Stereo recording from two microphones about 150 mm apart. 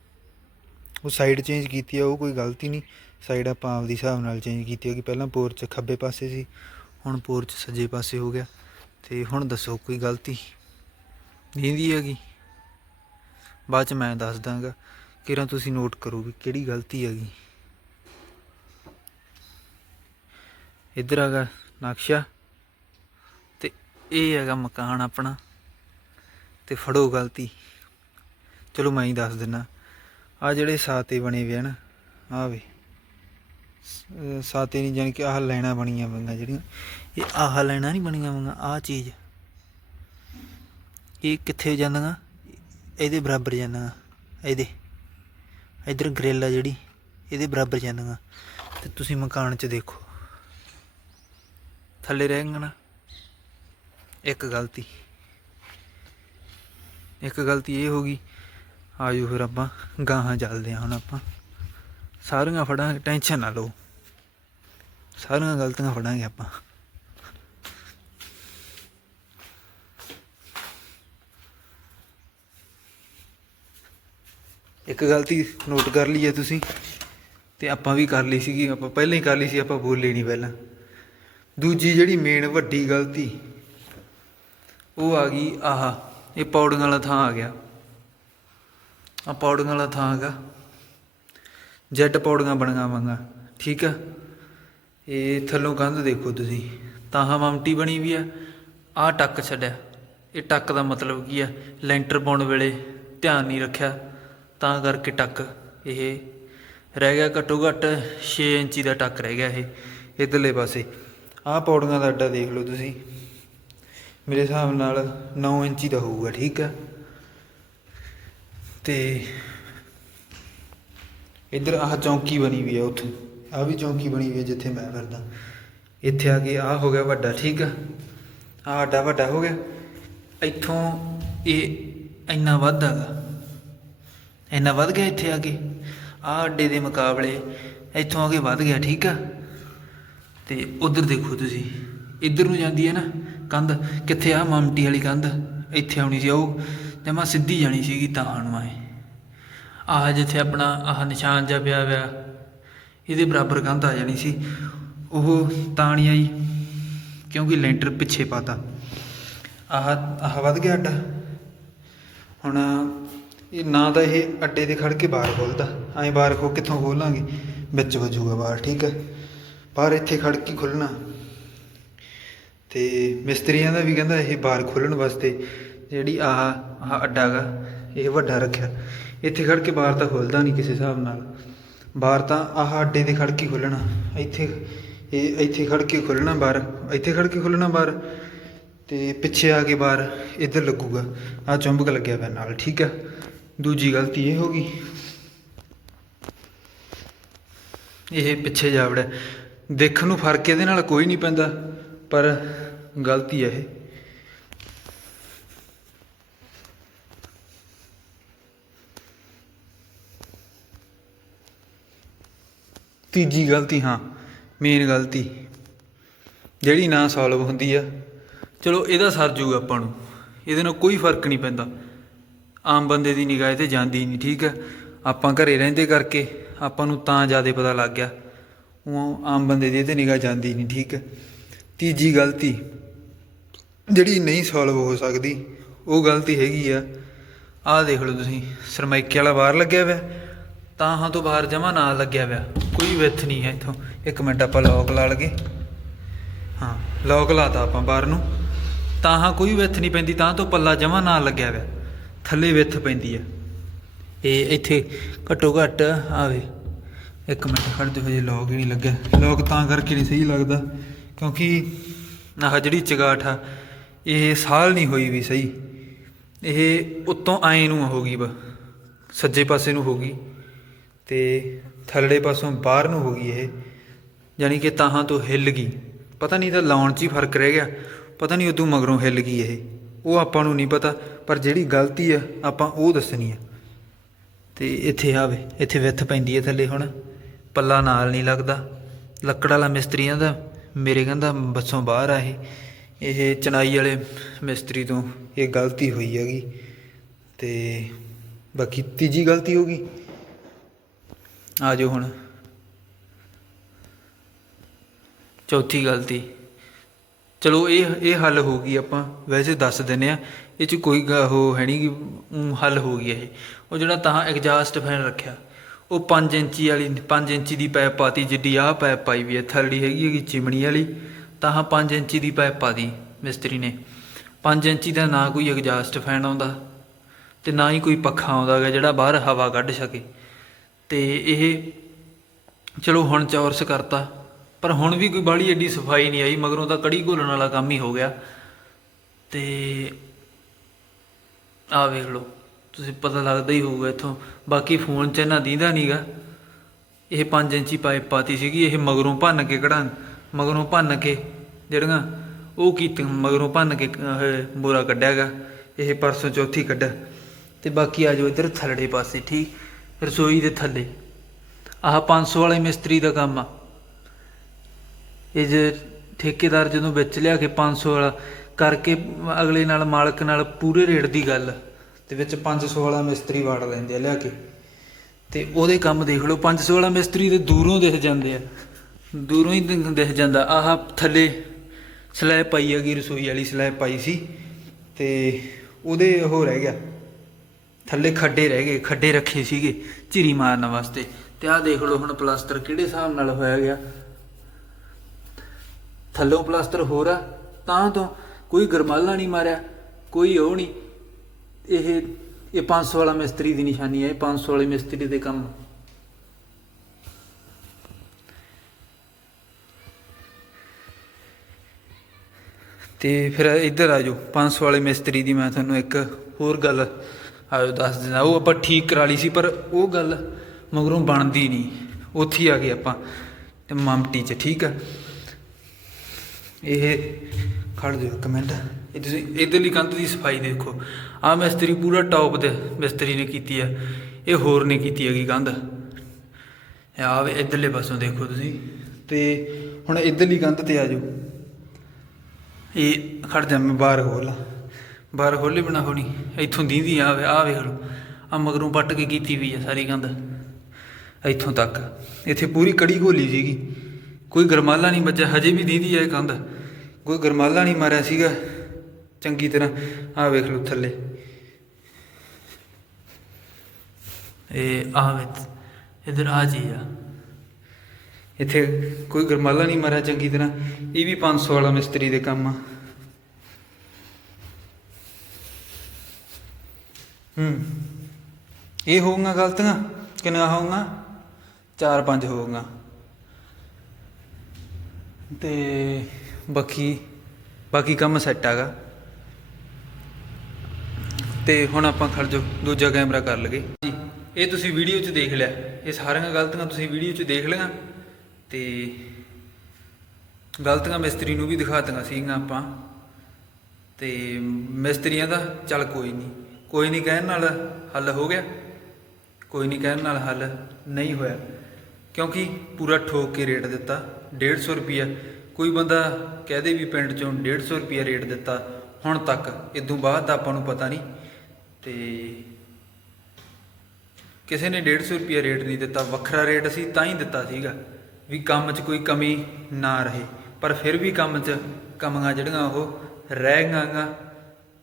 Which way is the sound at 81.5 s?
15° left (ahead or behind).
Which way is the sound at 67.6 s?
Centre (ahead or behind).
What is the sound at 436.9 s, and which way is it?
A man's voice, 5° right (ahead or behind).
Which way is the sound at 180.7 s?
35° left (ahead or behind).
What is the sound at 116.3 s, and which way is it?
A man's voice, 15° left (ahead or behind).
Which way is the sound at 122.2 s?
Centre (ahead or behind).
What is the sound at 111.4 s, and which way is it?
A man's voice, 10° left (ahead or behind).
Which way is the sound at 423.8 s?
10° left (ahead or behind).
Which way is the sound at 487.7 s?
20° left (ahead or behind).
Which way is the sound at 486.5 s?
5° left (ahead or behind).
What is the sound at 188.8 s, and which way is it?
A man's voice, 30° left (ahead or behind).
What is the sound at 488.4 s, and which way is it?
A man's voice, 25° left (ahead or behind).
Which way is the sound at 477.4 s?
15° left (ahead or behind).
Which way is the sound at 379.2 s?
15° left (ahead or behind).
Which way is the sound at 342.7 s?
5° left (ahead or behind).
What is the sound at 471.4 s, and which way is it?
A man's voice, 30° left (ahead or behind).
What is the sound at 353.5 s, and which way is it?
A man's voice, 15° left (ahead or behind).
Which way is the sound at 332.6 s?
10° left (ahead or behind).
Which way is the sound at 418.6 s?
45° left (ahead or behind).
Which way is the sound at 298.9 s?
20° right (ahead or behind).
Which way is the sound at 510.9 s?
10° left (ahead or behind).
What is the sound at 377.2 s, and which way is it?
A man's voice, 40° left (ahead or behind).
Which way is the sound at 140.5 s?
10° left (ahead or behind).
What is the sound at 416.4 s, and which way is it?
A man's voice, 30° left (ahead or behind).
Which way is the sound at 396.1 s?
20° right (ahead or behind).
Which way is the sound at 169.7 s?
25° left (ahead or behind).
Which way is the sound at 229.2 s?
25° left (ahead or behind).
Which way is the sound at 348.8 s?
5° left (ahead or behind).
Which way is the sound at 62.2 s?
15° left (ahead or behind).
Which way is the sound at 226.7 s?
25° left (ahead or behind).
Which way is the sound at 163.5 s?
10° left (ahead or behind).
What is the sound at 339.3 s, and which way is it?
Mantra, 5° left (ahead or behind).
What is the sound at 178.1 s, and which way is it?
Speech, 30° left (ahead or behind).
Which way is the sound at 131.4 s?
Centre (ahead or behind).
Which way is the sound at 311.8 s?
20° left (ahead or behind).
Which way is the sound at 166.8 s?
10° left (ahead or behind).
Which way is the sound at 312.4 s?
10° left (ahead or behind).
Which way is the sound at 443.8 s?
25° left (ahead or behind).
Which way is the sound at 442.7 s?
10° left (ahead or behind).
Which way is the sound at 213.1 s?
35° left (ahead or behind).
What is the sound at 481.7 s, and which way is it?
A man's voice, 25° left (ahead or behind).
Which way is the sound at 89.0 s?
Centre (ahead or behind).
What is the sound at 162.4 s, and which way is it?
A man's voice, 15° left (ahead or behind).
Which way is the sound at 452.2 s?
15° left (ahead or behind).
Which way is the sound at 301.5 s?
5° left (ahead or behind).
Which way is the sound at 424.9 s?
35° left (ahead or behind).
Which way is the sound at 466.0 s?
Centre (ahead or behind).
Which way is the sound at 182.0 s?
25° left (ahead or behind).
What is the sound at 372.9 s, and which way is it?
Speech, 25° left (ahead or behind).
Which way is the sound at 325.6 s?
5° left (ahead or behind).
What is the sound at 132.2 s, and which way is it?
A man's voice, centre (ahead or behind).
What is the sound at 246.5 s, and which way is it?
A man's voice, centre (ahead or behind).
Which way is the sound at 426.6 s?
20° left (ahead or behind).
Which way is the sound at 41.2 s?
Centre (ahead or behind).